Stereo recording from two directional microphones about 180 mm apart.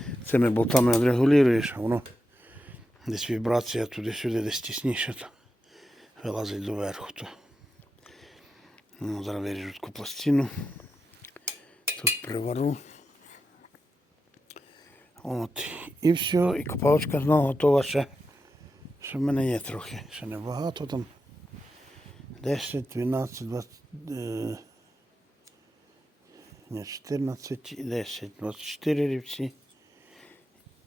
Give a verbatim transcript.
Цими болтами відрегулюєш, а воно десь вібрація туди-сюди, десь тісніше, то вилазить доверху. То. Ну, зараз виріжу таку пластину. Тут привару. От. І все, і копалочка знову готова ще. Що в мене є трохи, ще не багато там. десять, дванадцять, двадцять, е, ні, чотирнадцять і десять, двадцять чотири рівці.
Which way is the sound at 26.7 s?
20° right (ahead or behind).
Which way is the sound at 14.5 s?
40° left (ahead or behind).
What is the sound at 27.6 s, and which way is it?
Speech, centre (ahead or behind).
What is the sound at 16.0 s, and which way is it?
Speech, 25° right (ahead or behind).